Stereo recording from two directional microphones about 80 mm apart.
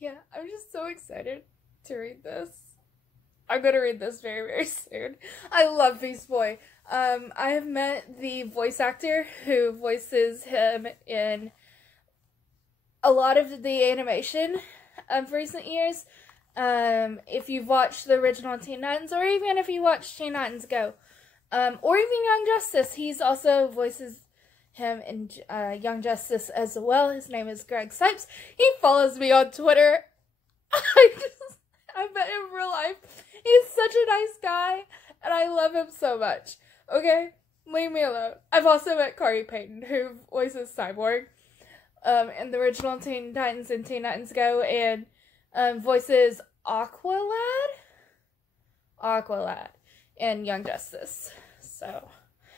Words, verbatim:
yeah, I'm just so excited to read this. I'm gonna read this very, very soon. I love Beast Boy. Um, I have met the voice actor who voices him in a lot of the animation of recent years. Um, if you've watched the original Teen Titans, or even if you watched Teen Titans Go, um, or even Young Justice, he's also voices him in uh, Young Justice as well. His name is Greg Cipes. He follows me on Twitter. I just, I met him in real life. He's such a nice guy, and I love him so much. Okay? Leave me alone. I've also met Khary Payton, who voices Cyborg, um, in the original Teen Titans and Teen Titans Go, and um, voices Aqualad? Aqualad in Young Justice. So,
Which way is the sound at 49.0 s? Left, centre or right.
Left.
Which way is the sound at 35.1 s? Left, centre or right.
Left.